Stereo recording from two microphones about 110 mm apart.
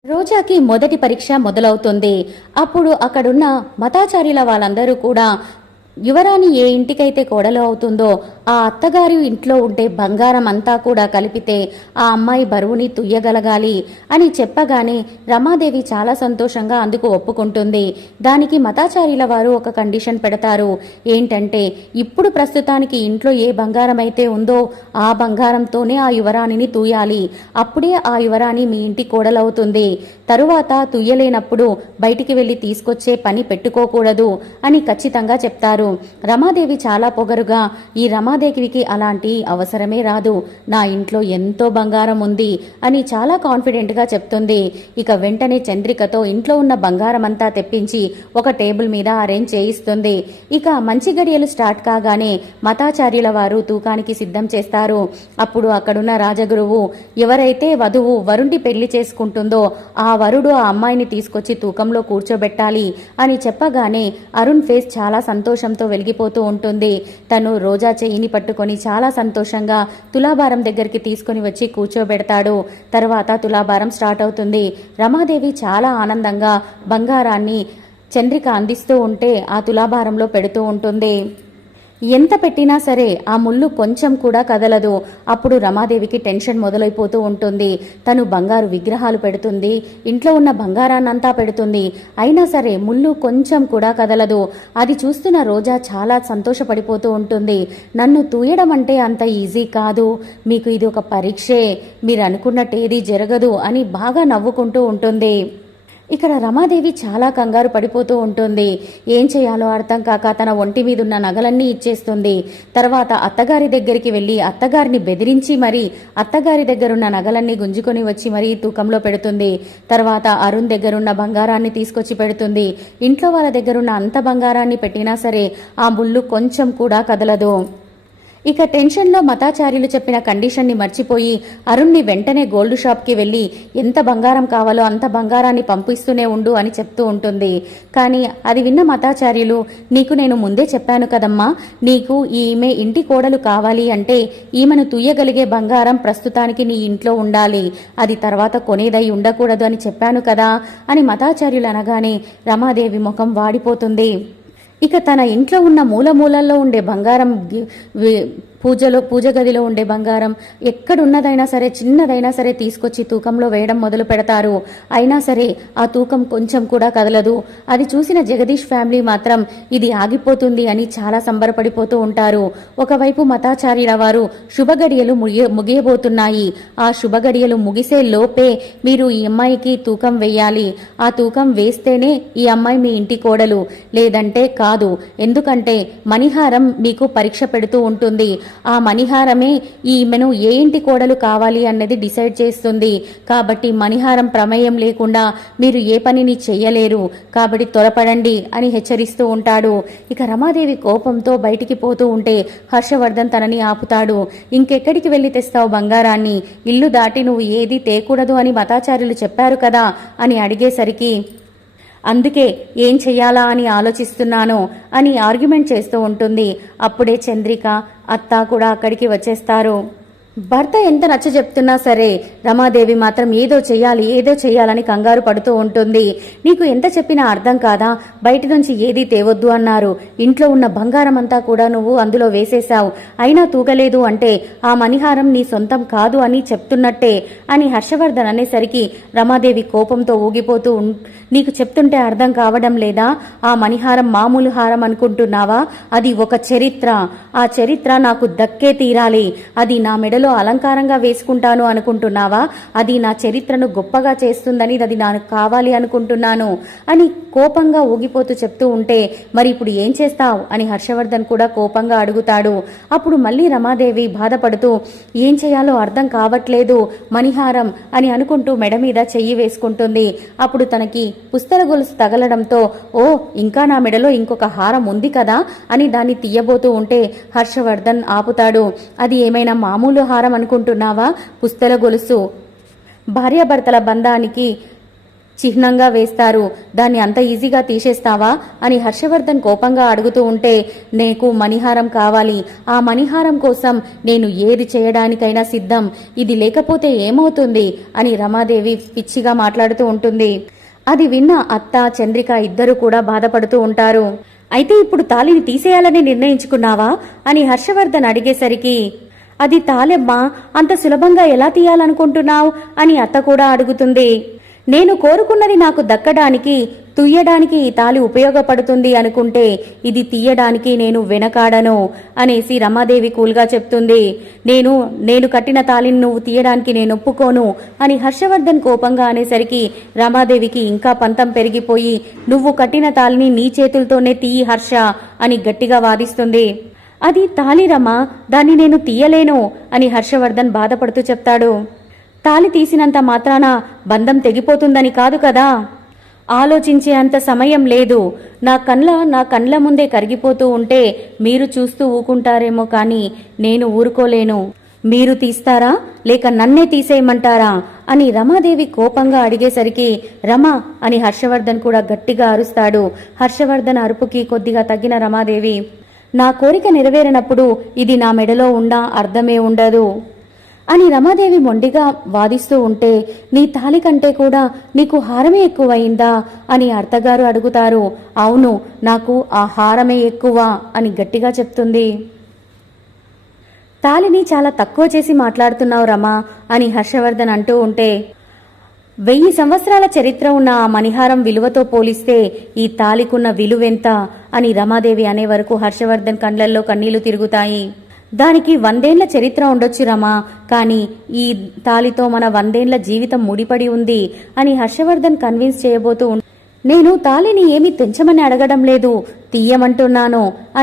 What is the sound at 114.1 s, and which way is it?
A woman's voice, 30° left (ahead or behind).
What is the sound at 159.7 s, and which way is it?
A woman's voice, 35° left (ahead or behind).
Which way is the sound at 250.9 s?
20° left (ahead or behind).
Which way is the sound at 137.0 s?
30° left (ahead or behind).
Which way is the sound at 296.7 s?
40° left (ahead or behind).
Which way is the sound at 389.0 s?
20° left (ahead or behind).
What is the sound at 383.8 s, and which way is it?
A woman's voice, 20° left (ahead or behind).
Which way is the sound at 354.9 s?
20° left (ahead or behind).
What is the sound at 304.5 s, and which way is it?
A woman's voice, 15° left (ahead or behind).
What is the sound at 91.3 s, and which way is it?
A woman's voice, 35° left (ahead or behind).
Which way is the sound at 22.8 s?
35° left (ahead or behind).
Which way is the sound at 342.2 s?
20° left (ahead or behind).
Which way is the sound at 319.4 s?
20° left (ahead or behind).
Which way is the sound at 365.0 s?
20° left (ahead or behind).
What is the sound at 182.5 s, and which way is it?
A woman's voice, 30° left (ahead or behind).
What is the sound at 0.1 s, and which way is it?
Speech, 40° left (ahead or behind).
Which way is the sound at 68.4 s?
30° left (ahead or behind).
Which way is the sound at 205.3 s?
30° left (ahead or behind).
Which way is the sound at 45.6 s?
35° left (ahead or behind).